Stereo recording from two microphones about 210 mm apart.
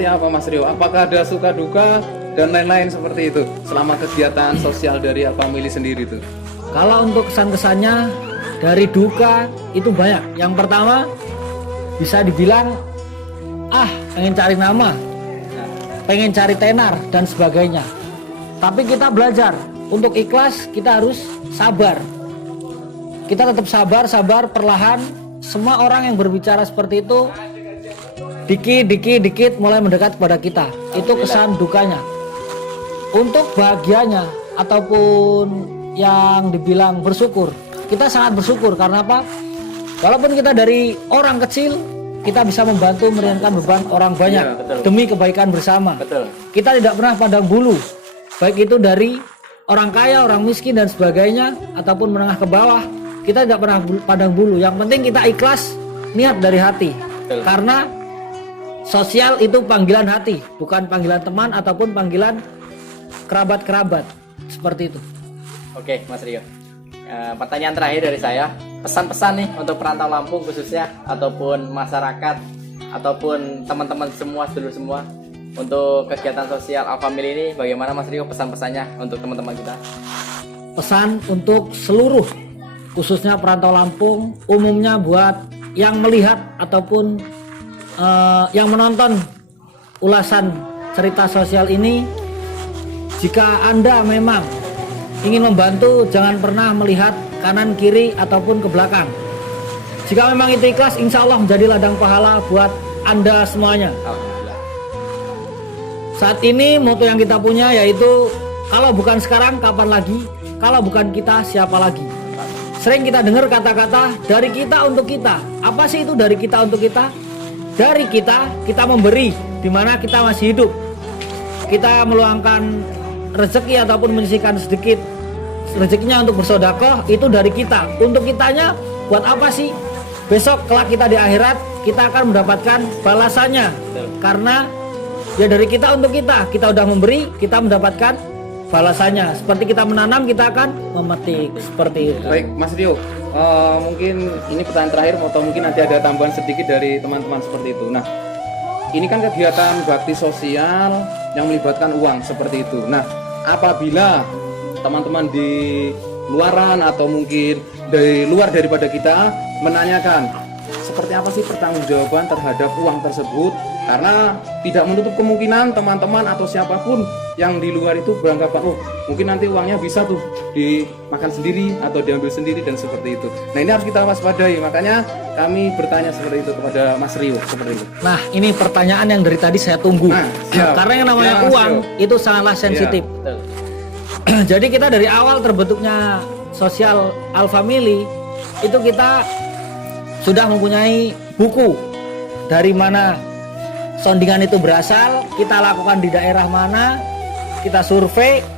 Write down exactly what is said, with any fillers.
Apa Mas Rio? Apakah ada suka duka dan lain-lain seperti itu selama kegiatan sosial dari Alfamily sendiri itu? Kalau untuk kesan-kesannya dari duka itu banyak. Yang pertama bisa dibilang ah pengen cari nama, pengen cari tenar dan sebagainya. Tapi kita belajar untuk ikhlas, kita harus sabar. Kita tetap sabar, sabar perlahan. Semua orang yang berbicara seperti itu dikit, dikit, dikit mulai mendekat kepada kita. Itu kesan dukanya. Untuk bahagianya ataupun yang dibilang bersyukur, kita sangat bersyukur karena apa? Walaupun kita dari orang kecil, kita bisa membantu meringankan beban orang banyak ya, demi kebaikan bersama. Betul. Kita tidak pernah pandang bulu, baik itu dari orang kaya, orang miskin dan sebagainya, ataupun menengah ke bawah. Kita tidak pernah pandang bulu. Yang penting kita ikhlas, niat dari hati. Betul. Karena sosial itu panggilan hati, bukan panggilan teman ataupun panggilan kerabat-kerabat. Seperti itu. Oke, Mas Rio. E, pertanyaan terakhir dari saya, pesan-pesan nih untuk perantau Lampung khususnya, ataupun masyarakat, ataupun teman-teman semua, sedulur semua, untuk kegiatan sosial Alfamily ini, bagaimana Mas Rio pesan-pesannya untuk teman-teman kita? Pesan untuk seluruh, khususnya perantau Lampung, umumnya buat yang melihat ataupun Uh, yang menonton ulasan cerita sosial ini, jika Anda memang ingin membantu, jangan pernah melihat kanan kiri ataupun ke belakang. Jika memang itu ikhlas, insya Allah menjadi ladang pahala buat Anda semuanya. Saat ini moto yang kita punya yaitu kalau bukan sekarang kapan lagi, kalau bukan kita siapa lagi. Sering kita dengar kata-kata dari kita untuk kita. Apa sih itu dari kita untuk kita? Dari kita, kita memberi, dimana kita masih hidup. Kita meluangkan rezeki ataupun menyisihkan sedikit rezekinya untuk bersedekah, itu dari kita. Untuk kitanya, buat apa sih? Besok kelak kita di akhirat, kita akan mendapatkan balasannya. Karena ya dari kita untuk kita, kita udah memberi, kita mendapatkan balasannya. Seperti kita menanam, kita akan memetik. Seperti itu. Baik, Mas Rio. Uh, mungkin ini pertanyaan terakhir atau mungkin nanti ada tambahan sedikit dari teman-teman seperti itu. Nah, ini kan kegiatan bakti sosial yang melibatkan uang seperti itu. Nah, apabila teman-teman di luaran atau mungkin dari luar daripada kita menanyakan seperti apa sih pertanggungjawaban terhadap uang tersebut, karena tidak menutup kemungkinan teman-teman atau siapapun yang di luar itu beranggapan oh mungkin nanti uangnya bisa tuh dimakan sendiri atau diambil sendiri dan seperti itu. Nah, ini harus kita waspadai, makanya kami bertanya seperti itu kepada Mas Rio seperti itu. Nah, ini pertanyaan yang dari tadi saya tunggu. Nah, karena yang namanya ya, uang itu sangatlah sensitif. Ya. Jadi kita dari awal terbentuknya sosial Alfamily itu kita sudah mempunyai buku dari mana soundingan itu berasal, kita lakukan di daerah mana, kita survei,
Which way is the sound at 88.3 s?
45° left (ahead or behind).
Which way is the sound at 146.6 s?
40° left (ahead or behind).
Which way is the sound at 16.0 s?
50° left (ahead or behind).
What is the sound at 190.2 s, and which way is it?
Speech, 45° left (ahead or behind).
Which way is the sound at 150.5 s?
45° left (ahead or behind).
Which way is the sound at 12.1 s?
45° left (ahead or behind).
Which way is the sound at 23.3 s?
45° left (ahead or behind).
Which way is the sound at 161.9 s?
50° left (ahead or behind).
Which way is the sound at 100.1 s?
45° left (ahead or behind).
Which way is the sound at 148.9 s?
35° left (ahead or behind).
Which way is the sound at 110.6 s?
45° left (ahead or behind).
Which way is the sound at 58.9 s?
45° left (ahead or behind).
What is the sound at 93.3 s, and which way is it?
Speech, 40° left (ahead or behind).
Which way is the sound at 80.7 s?
45° left (ahead or behind).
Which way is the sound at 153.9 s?
45° left (ahead or behind).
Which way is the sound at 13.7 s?
45° left (ahead or behind).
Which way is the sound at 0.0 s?
40° left (ahead or behind).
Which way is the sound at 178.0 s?
50° left (ahead or behind).